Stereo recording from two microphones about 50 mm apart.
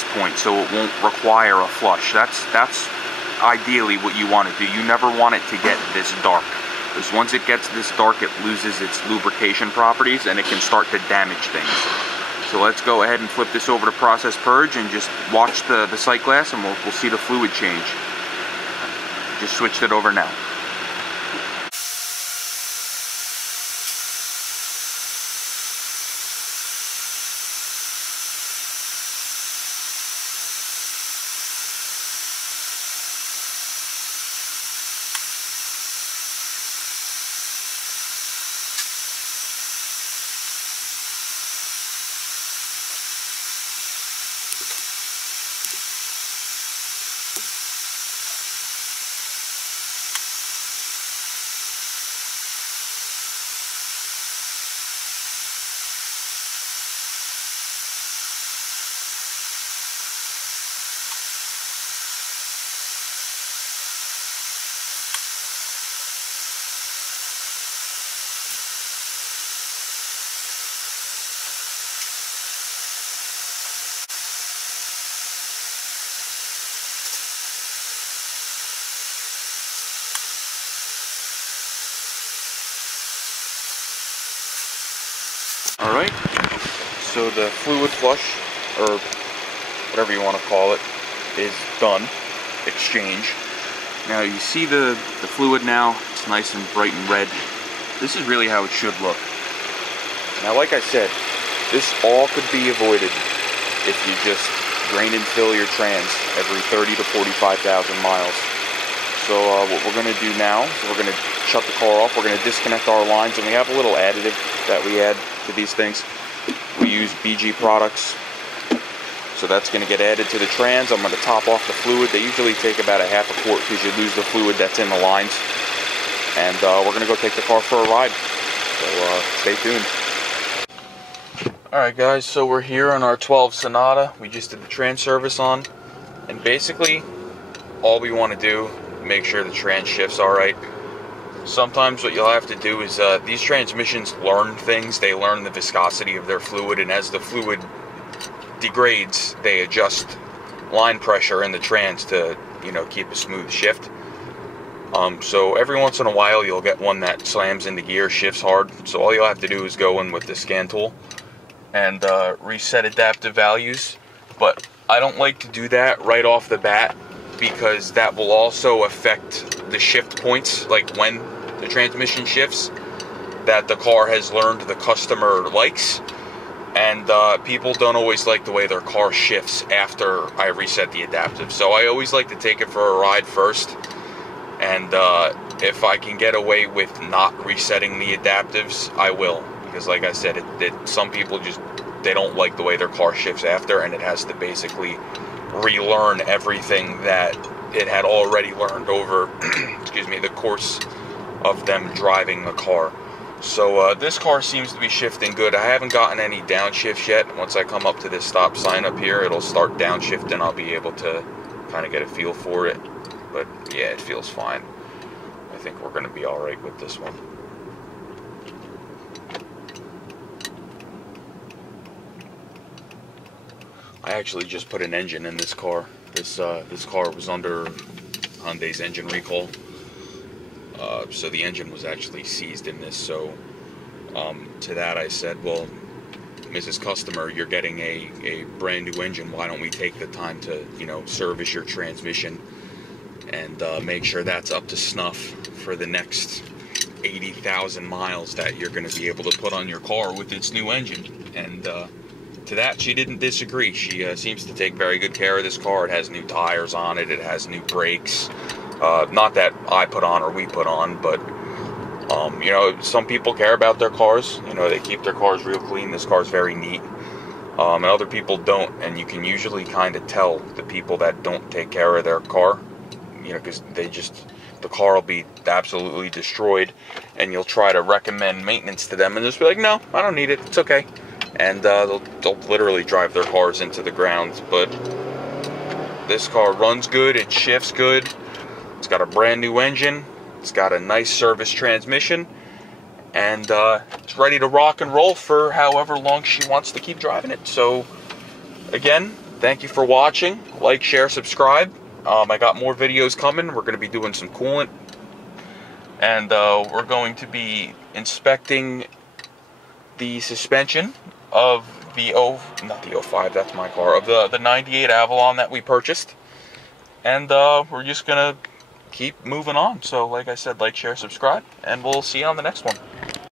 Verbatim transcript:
point, so it won't require a flush. That's, that's ideally what you want to do. You never want it to get this dark, because once it gets this dark, it loses its lubrication properties and it can start to damage things. So let's go ahead and flip this over to process purge and just watch the, the sight glass, and we'll, we'll see the fluid change. Just switched it over now. Alright, so the fluid flush, or whatever you want to call it, is done. Exchange. Now you see the, the fluid now, it's nice and bright and red. This is really how it should look. Now like I said, this all could be avoided if you just drain and fill your trans every thirty to forty-five thousand miles. So uh, what we're going to do now is we're going to shut the car off, we're going to disconnect our lines, and we have a little additive that we add to these things. We use B G products, so that's going to get added to the trans. I'm going to top off the fluid. They usually take about a half a quart because you lose the fluid that's in the lines. And uh, we're going to go take the car for a ride, so uh, stay tuned. Alright guys, so we're here on our twelve Sonata. We just did the trans service on, and basically all we want to do, make sure the trans shifts alright. Sometimes what you'll have to do is, uh, these transmissions learn things. They learn the viscosity of their fluid, and as the fluid degrades, they adjust line pressure in the trans to, you know, keep a smooth shift. Um, so every once in a while you'll get one that slams into gear, shifts hard. So all you'll have to do is go in with the scan tool and uh, reset adaptive values. But I don't like to do that right off the bat, because that will also affect the shift points, like when the transmission shifts, that the car has learned the customer likes. And uh, people don't always like the way their car shifts after I reset the adaptive. So I always like to take it for a ride first. And uh, if I can get away with not resetting the adaptives, I will. Because like I said, it, it, some people just, they don't like the way their car shifts after, and it has to basically relearn everything that it had already learned over, excuse me, the course of them driving the car. So uh, this car seems to be shifting good. I haven't gotten any downshifts yet. Once I come up to this stop sign up here, it'll start downshifting. I'll be able to kind of get a feel for it. But yeah, it feels fine. I think we're going to be alright with this one. I actually just put an engine in this car. This, uh, this car was under Hyundai's engine recall. Uh, so the engine was actually seized in this. So um, to that I said, well, Missus Customer, you're getting a, a brand new engine. Why don't we take the time to, you know, service your transmission and uh, make sure that's up to snuff for the next eighty thousand miles that you're going to be able to put on your car with its new engine. And uh, to that, she didn't disagree. She uh, seems to take very good care of this car. It has new tires on it. It has new brakes. Uh, not that I put on or we put on, but, um, you know, some people care about their cars. You know, they keep their cars real clean. This car's very neat. Um, and other people don't. And you can usually kind of tell the people that don't take care of their car, you know, because they just, the car will be absolutely destroyed. And you'll try to recommend maintenance to them and just be like, no, I don't need it. It's okay. And uh, they'll, they'll literally drive their cars into the ground. But this car runs good. It shifts good. It's got a brand new engine. It's got a nice service transmission. And uh, it's ready to rock and roll for however long she wants to keep driving it. So, again, thank you for watching. Like, share, subscribe. Um, I got more videos coming. We're going to be doing some coolant. And uh, we're going to be inspecting the suspension of the oh not the oh five, that's my car, of the the ninety-eight Avalon that we purchased. And uh, we're just gonna keep moving on. So like I said, like, share, subscribe, and we'll see you on the next one.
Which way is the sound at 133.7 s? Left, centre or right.
Centre.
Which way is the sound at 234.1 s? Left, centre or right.
Left.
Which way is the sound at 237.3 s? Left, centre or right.
Centre.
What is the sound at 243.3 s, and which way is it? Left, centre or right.
Speech, centre.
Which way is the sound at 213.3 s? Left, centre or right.
Centre.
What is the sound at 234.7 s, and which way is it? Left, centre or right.
Speech, centre.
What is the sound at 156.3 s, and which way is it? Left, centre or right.
Speech, centre.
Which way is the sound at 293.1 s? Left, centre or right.
Centre.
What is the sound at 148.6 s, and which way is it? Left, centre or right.
Speech, centre.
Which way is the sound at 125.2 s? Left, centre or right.
Centre.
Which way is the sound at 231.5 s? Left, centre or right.
Centre.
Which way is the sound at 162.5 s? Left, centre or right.
Centre.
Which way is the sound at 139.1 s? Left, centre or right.
Centre.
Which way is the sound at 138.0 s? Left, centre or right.
Centre.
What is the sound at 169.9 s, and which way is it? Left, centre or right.
Speech, centre.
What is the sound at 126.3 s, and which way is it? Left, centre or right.
Speech, centre.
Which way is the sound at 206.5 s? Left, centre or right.
Centre.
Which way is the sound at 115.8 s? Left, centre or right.
Centre.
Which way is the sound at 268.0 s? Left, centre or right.
Centre.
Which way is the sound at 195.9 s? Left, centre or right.
Centre.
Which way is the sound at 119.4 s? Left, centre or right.
Left.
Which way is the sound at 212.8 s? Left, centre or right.
Centre.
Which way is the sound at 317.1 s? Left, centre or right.
Centre.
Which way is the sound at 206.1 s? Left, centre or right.
Left.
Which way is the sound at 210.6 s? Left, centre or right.
Left.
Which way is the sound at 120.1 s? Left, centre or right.
Centre.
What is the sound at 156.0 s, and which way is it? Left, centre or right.
Speech, left.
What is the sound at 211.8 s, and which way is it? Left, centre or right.
Speech, centre.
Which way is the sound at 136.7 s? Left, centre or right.
Centre.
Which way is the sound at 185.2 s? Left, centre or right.
Centre.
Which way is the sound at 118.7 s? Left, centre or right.
Centre.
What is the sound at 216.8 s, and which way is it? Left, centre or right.
Speech, centre.